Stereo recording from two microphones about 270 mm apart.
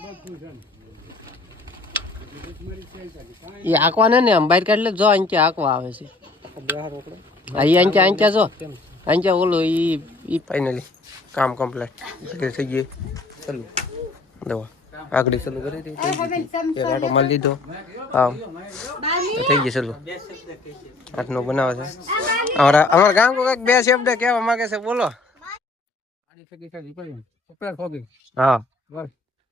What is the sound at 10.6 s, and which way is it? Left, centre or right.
Speech, centre.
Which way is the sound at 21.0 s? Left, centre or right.
Centre.